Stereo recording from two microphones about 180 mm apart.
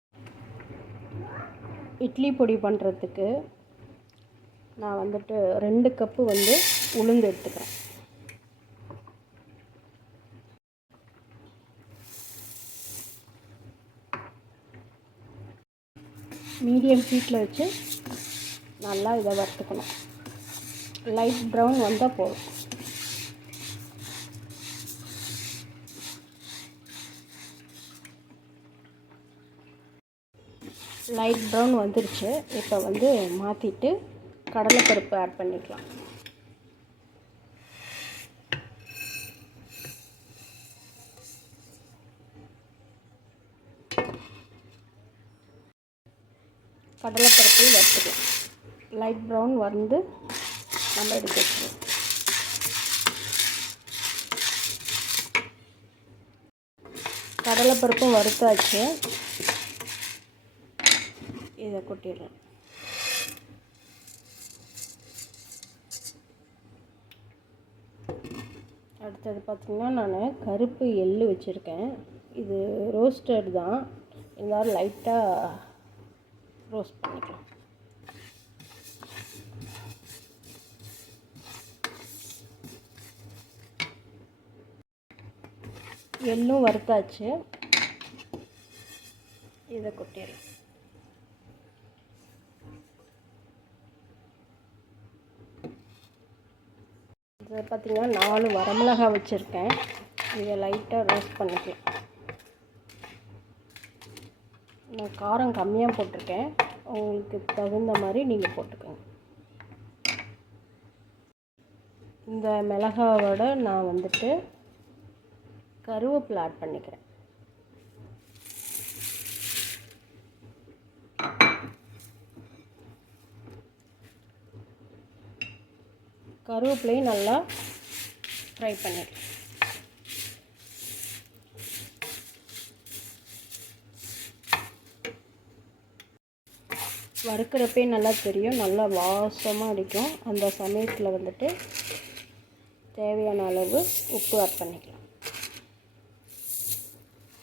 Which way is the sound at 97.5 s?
20° right (ahead or behind).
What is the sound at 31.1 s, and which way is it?
Speech, centre (ahead or behind).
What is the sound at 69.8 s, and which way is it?
A woman's voice, 5° right (ahead or behind).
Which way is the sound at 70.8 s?
5° right (ahead or behind).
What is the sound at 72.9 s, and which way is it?
A woman's voice, 5° right (ahead or behind).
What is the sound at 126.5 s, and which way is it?
Speech, centre (ahead or behind).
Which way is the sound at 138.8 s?
15° right (ahead or behind).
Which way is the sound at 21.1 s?
10° right (ahead or behind).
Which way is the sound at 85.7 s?
Centre (ahead or behind).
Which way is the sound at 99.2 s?
5° right (ahead or behind).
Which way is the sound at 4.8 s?
5° right (ahead or behind).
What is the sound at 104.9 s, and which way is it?
Speech, 5° right (ahead or behind).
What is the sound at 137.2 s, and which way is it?
Speech, 5° right (ahead or behind).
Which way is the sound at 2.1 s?
Centre (ahead or behind).